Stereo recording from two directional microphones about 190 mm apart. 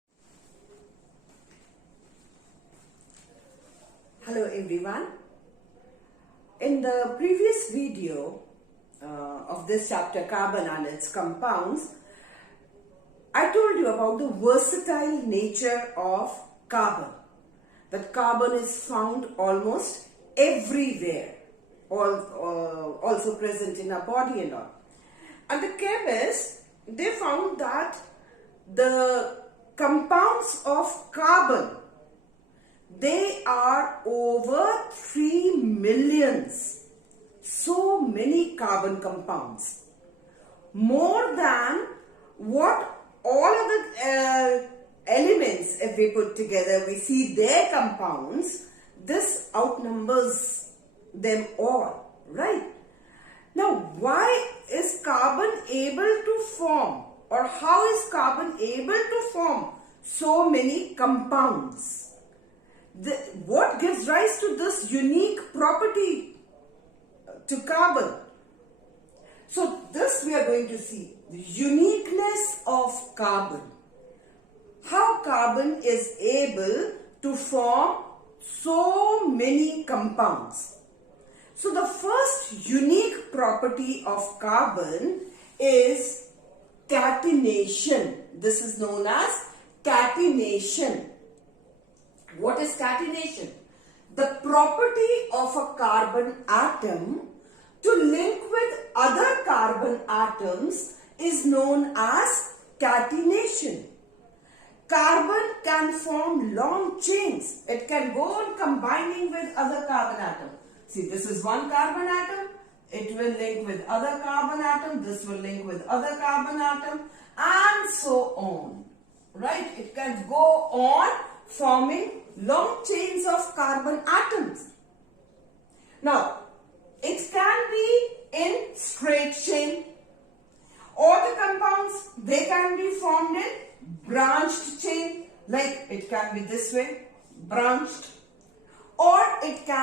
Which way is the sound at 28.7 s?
10° left (ahead or behind).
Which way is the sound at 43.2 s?
5° left (ahead or behind).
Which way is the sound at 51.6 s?
10° left (ahead or behind).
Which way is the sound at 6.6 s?
10° left (ahead or behind).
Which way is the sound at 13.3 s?
10° left (ahead or behind).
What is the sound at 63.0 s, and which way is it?
Speech, 10° left (ahead or behind).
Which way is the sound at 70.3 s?
10° left (ahead or behind).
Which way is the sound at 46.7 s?
10° left (ahead or behind).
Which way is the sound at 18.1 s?
10° left (ahead or behind).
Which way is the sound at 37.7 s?
15° left (ahead or behind).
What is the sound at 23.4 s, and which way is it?
A woman's voice, 10° left (ahead or behind).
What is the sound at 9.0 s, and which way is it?
A woman's voice, 10° left (ahead or behind).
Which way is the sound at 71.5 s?
15° left (ahead or behind).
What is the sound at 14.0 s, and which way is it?
A woman's voice, 10° left (ahead or behind).